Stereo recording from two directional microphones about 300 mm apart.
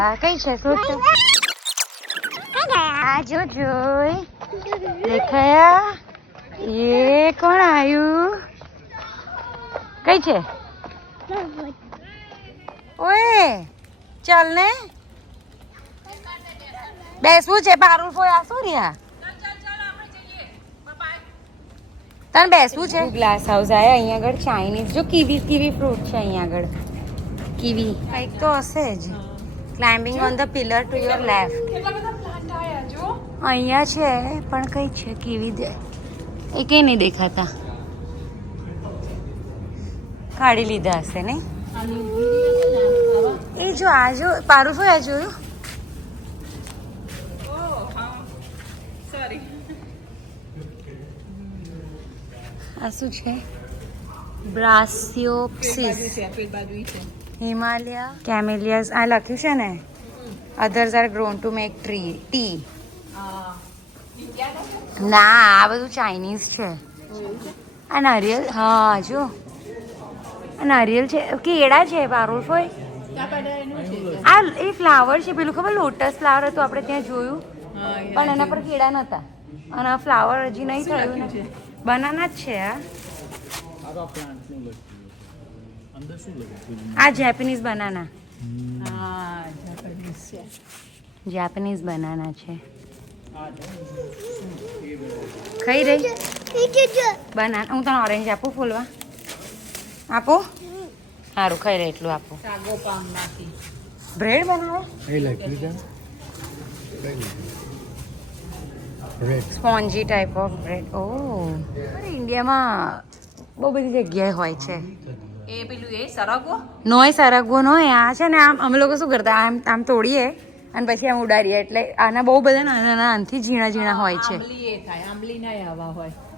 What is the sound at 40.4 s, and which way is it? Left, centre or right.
A woman's voice, centre.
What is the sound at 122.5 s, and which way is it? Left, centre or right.
A woman's voice, centre.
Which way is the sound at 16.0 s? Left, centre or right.
Centre.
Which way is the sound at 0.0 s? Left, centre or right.
Centre.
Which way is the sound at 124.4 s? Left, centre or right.
Centre.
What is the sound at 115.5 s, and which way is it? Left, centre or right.
A woman's voice, centre.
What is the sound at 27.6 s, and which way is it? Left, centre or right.
A woman's voice, centre.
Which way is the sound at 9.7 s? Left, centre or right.
Centre.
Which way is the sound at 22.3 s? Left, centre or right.
Centre.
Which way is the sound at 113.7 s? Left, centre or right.
Centre.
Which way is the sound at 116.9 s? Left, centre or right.
Centre.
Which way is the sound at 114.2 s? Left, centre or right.
Centre.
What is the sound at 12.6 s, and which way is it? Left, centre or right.
Speech, centre.